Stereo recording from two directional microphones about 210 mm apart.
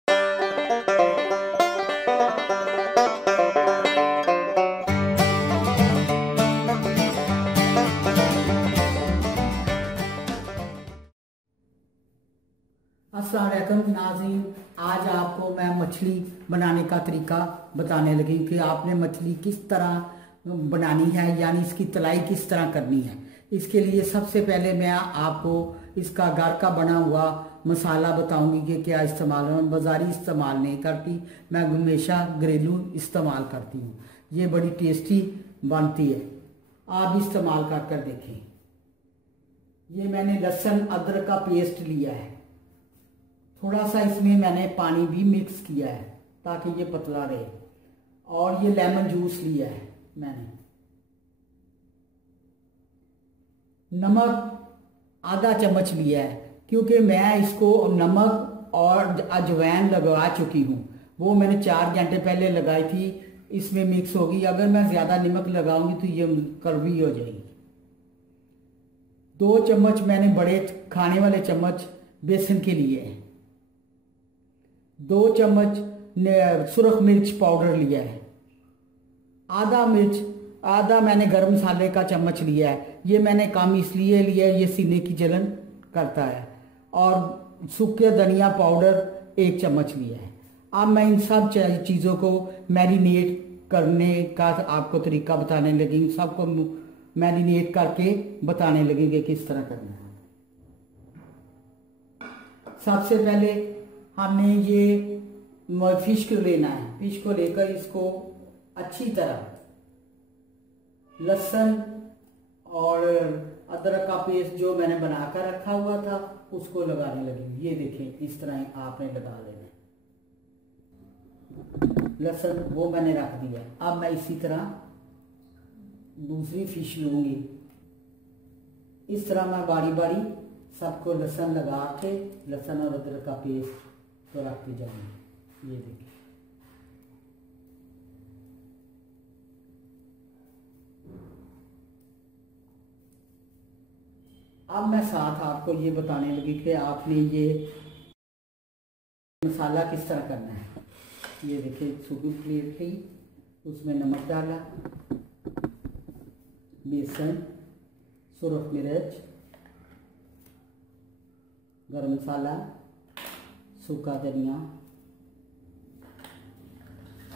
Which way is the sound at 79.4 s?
45° right (ahead or behind).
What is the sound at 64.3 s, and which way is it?
A man's voice, 50° right (ahead or behind).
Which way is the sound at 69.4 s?
50° right (ahead or behind).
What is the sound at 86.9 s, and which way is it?
A man's voice, 55° right (ahead or behind).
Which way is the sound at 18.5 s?
50° right (ahead or behind).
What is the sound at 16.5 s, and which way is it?
Speech, 55° right (ahead or behind).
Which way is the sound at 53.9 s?
55° right (ahead or behind).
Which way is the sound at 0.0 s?
Centre (ahead or behind).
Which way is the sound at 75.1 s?
50° right (ahead or behind).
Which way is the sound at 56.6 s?
55° right (ahead or behind).